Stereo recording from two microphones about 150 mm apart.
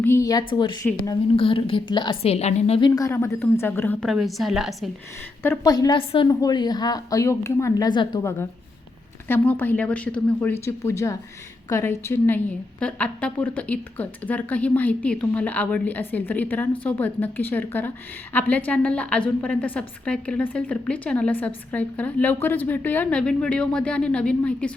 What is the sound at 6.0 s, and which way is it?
A woman's voice, 40° left (ahead or behind).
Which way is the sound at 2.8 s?
25° left (ahead or behind).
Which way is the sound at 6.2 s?
25° left (ahead or behind).